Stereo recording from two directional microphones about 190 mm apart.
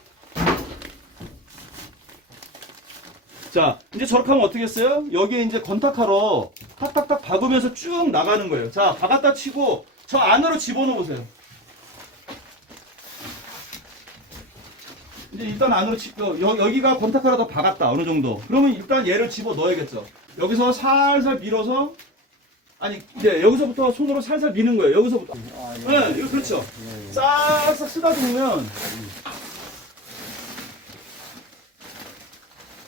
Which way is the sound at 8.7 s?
50° right (ahead or behind).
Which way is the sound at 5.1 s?
30° right (ahead or behind).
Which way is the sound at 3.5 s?
45° right (ahead or behind).